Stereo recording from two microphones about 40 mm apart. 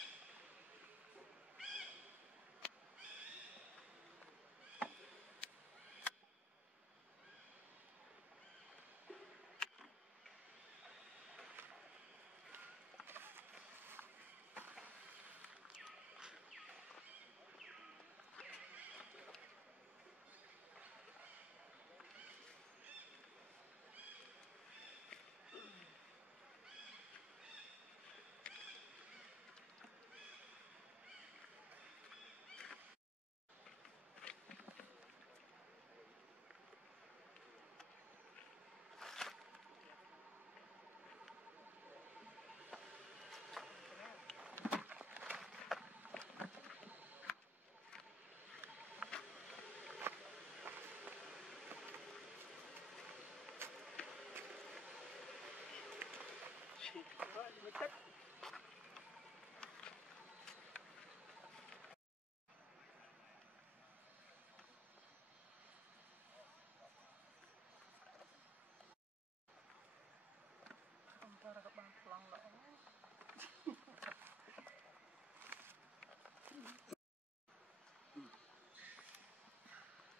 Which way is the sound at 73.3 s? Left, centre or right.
Right.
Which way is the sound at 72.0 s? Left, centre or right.
Right.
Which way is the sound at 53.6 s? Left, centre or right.
Right.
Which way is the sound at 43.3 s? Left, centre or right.
Centre.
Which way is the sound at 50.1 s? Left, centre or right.
Right.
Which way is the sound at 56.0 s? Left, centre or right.
Right.